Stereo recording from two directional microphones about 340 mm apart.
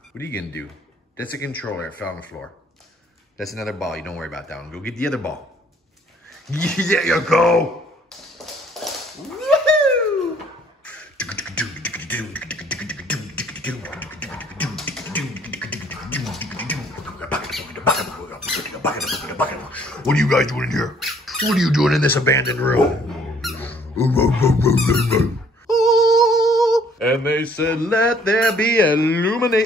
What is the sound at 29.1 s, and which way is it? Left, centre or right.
Speech, centre.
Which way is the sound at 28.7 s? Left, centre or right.
Left.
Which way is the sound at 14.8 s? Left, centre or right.
Centre.